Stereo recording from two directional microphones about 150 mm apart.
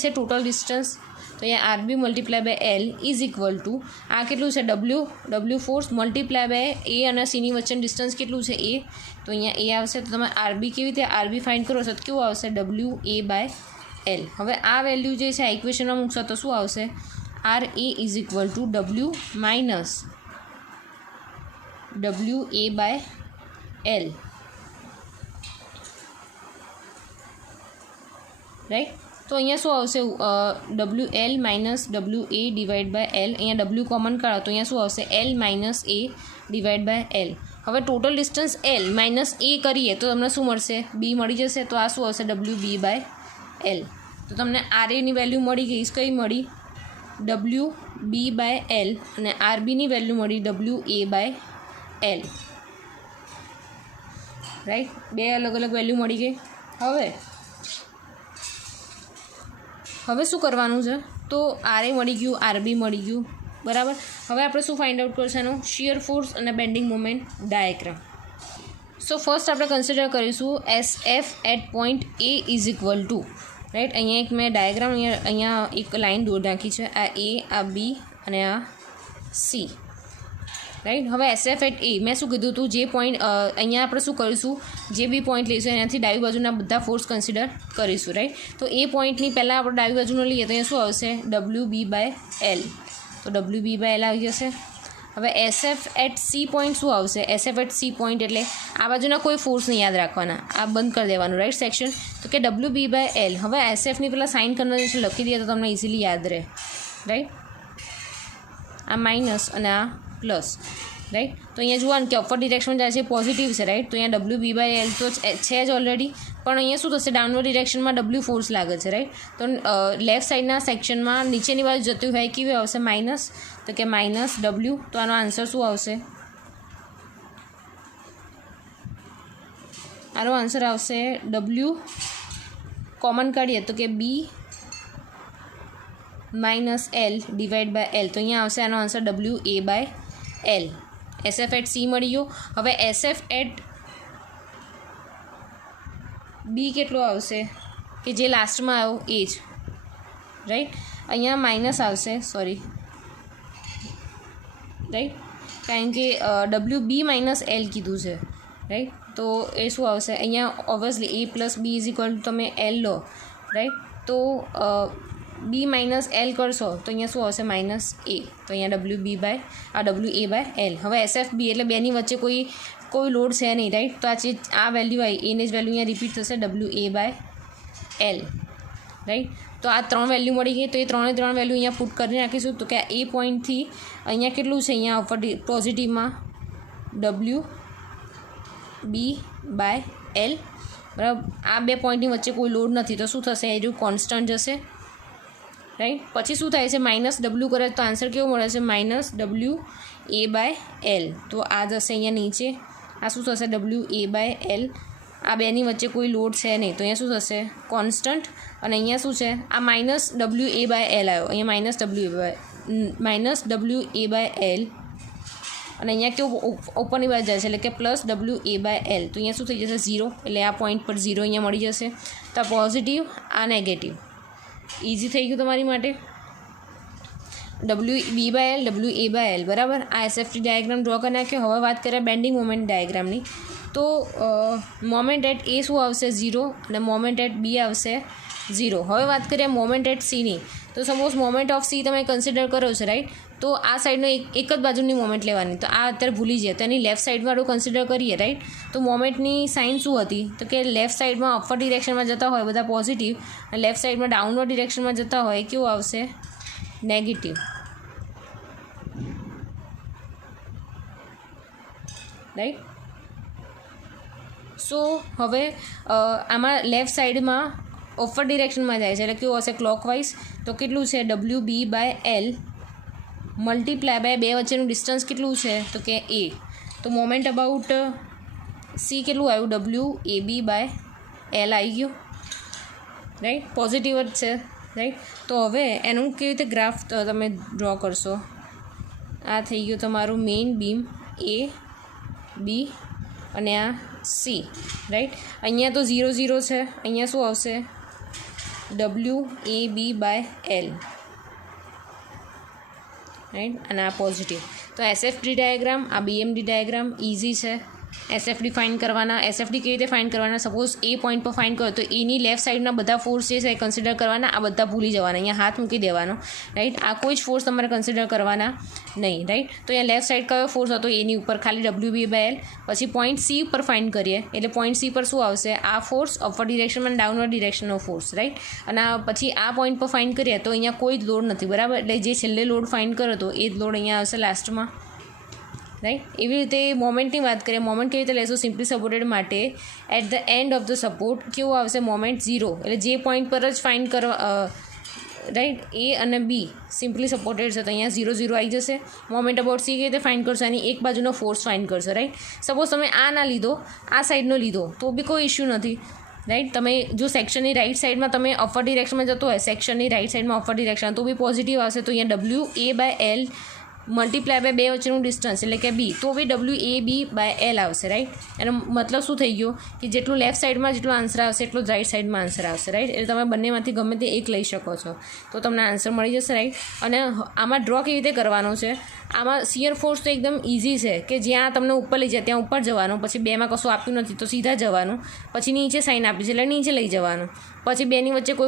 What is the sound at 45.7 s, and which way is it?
A woman's voice, 30° right (ahead or behind).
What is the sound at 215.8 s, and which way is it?
A woman's voice, 30° right (ahead or behind).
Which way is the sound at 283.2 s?
55° right (ahead or behind).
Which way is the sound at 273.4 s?
20° right (ahead or behind).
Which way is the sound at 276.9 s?
60° right (ahead or behind).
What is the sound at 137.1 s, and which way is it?
A woman's voice, 20° right (ahead or behind).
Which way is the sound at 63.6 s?
40° right (ahead or behind).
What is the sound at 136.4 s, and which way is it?
Speech, 20° right (ahead or behind).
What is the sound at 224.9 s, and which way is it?
A woman's voice, 55° right (ahead or behind).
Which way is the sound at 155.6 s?
25° right (ahead or behind).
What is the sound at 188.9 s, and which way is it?
A woman's voice, 30° right (ahead or behind).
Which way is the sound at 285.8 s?
55° right (ahead or behind).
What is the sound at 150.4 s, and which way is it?
A woman's voice, 30° right (ahead or behind).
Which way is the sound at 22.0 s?
25° right (ahead or behind).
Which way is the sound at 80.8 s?
30° right (ahead or behind).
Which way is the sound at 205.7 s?
30° right (ahead or behind).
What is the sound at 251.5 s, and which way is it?
A woman's voice, 25° right (ahead or behind).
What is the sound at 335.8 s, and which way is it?
A woman's voice, 25° right (ahead or behind).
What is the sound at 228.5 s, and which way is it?
A woman's voice, 30° right (ahead or behind).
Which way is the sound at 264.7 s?
25° right (ahead or behind).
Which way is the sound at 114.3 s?
20° right (ahead or behind).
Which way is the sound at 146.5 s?
55° right (ahead or behind).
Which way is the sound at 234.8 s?
35° right (ahead or behind).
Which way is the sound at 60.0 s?
20° right (ahead or behind).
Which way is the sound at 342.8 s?
25° right (ahead or behind).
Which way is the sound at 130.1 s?
25° right (ahead or behind).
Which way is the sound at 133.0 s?
20° right (ahead or behind).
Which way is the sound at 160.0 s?
20° right (ahead or behind).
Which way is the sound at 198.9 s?
50° right (ahead or behind).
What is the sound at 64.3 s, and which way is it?
A woman's voice, 55° right (ahead or behind).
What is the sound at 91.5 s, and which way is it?
A woman's voice, 20° right (ahead or behind).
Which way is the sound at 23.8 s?
30° right (ahead or behind).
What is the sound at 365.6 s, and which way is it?
A woman's voice, 25° right (ahead or behind).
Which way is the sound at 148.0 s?
25° right (ahead or behind).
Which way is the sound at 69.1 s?
15° right (ahead or behind).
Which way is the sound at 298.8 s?
30° right (ahead or behind).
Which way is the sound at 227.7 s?
30° right (ahead or behind).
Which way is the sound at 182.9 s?
25° right (ahead or behind).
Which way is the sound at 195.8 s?
25° right (ahead or behind).